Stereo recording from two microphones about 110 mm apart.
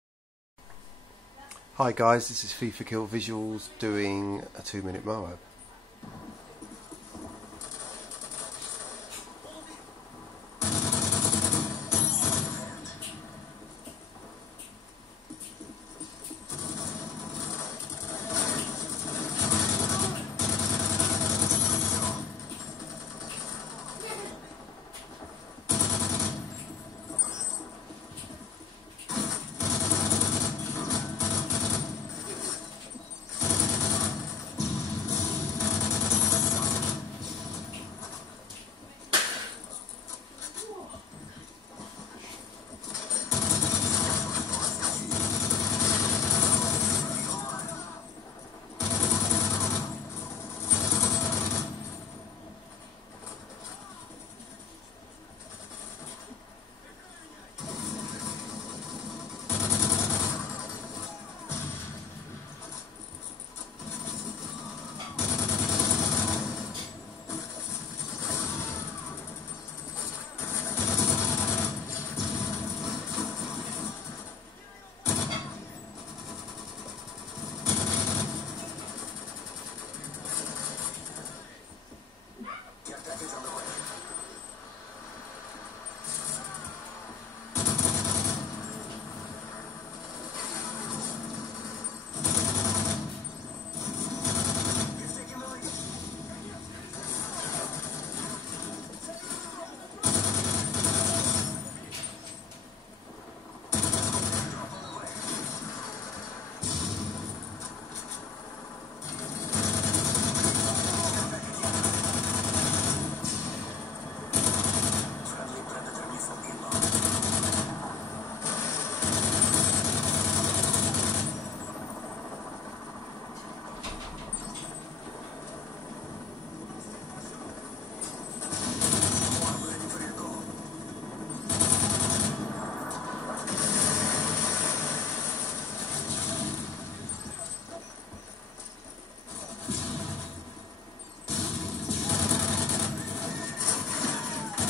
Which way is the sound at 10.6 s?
25° left (ahead or behind).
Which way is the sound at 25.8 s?
25° left (ahead or behind).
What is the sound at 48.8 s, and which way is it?
Music, 25° left (ahead or behind).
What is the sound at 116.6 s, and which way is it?
Vehicle, 20° left (ahead or behind).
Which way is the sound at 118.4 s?
20° left (ahead or behind).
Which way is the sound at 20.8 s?
25° left (ahead or behind).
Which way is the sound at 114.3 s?
20° left (ahead or behind).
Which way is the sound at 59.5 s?
25° left (ahead or behind).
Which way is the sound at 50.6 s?
25° left (ahead or behind).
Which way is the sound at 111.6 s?
20° left (ahead or behind).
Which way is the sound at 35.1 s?
25° left (ahead or behind).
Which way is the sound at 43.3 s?
25° left (ahead or behind).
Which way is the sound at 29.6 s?
25° left (ahead or behind).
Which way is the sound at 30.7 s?
25° left (ahead or behind).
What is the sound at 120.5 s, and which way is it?
Vehicle, 15° left (ahead or behind).